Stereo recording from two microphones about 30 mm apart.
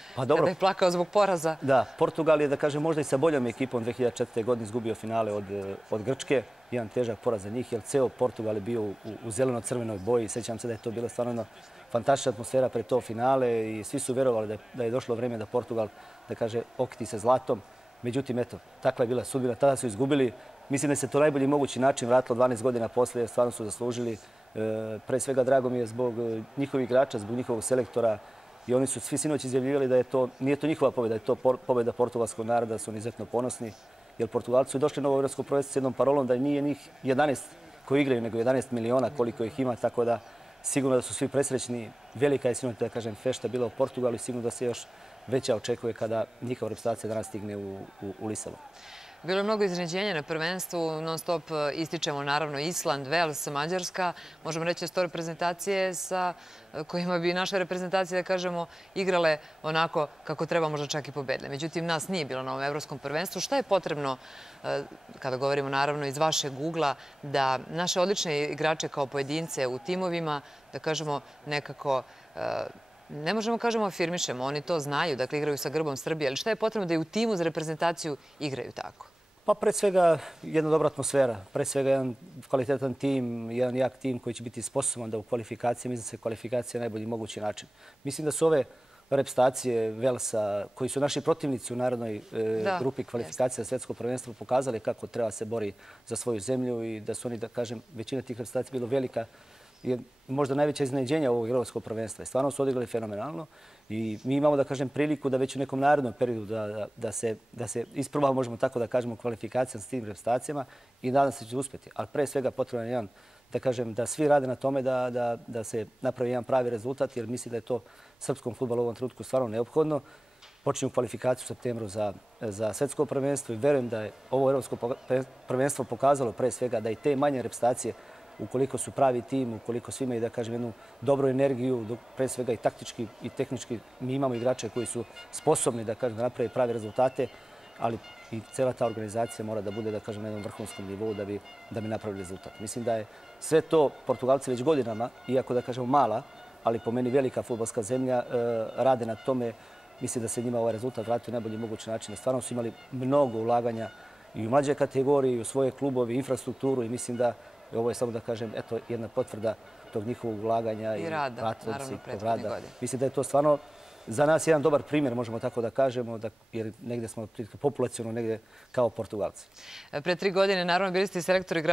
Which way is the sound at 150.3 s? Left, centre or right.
Centre.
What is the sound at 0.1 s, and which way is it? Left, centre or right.
Speech, centre.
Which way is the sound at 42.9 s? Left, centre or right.
Centre.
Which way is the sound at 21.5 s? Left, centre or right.
Centre.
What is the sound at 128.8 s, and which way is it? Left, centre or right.
Speech, centre.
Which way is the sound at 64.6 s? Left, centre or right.
Centre.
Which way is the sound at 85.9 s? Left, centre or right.
Centre.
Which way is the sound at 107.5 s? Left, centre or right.
Centre.